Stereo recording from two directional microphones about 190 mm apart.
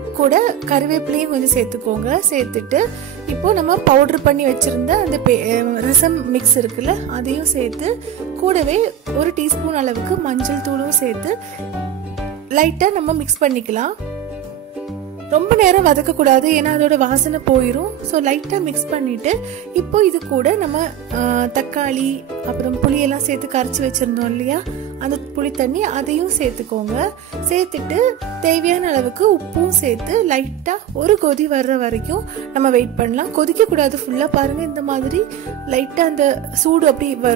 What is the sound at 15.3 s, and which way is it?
A woman's voice, 45° right (ahead or behind).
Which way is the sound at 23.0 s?
40° right (ahead or behind).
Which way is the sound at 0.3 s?
45° right (ahead or behind).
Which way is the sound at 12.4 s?
40° right (ahead or behind).